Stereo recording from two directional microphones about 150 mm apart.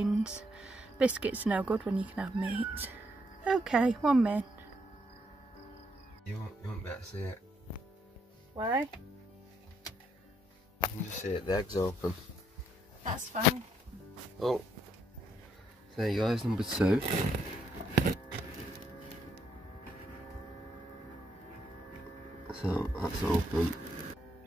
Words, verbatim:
Biscuits are no good when you can have meat. Okay, one min. You won't, you won't be able to see it. Why? You can just see it, the egg's open. That's fine. Oh, there you go, there's number two. So that's open.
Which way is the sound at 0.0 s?
5° right (ahead or behind).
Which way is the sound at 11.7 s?
20° left (ahead or behind).